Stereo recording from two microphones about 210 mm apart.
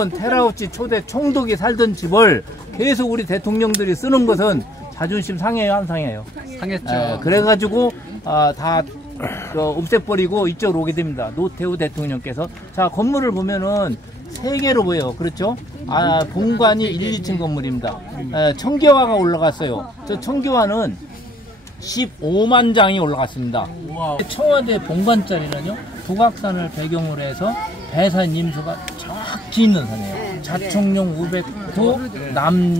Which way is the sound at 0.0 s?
15° left (ahead or behind).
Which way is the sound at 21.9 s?
20° left (ahead or behind).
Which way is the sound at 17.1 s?
20° left (ahead or behind).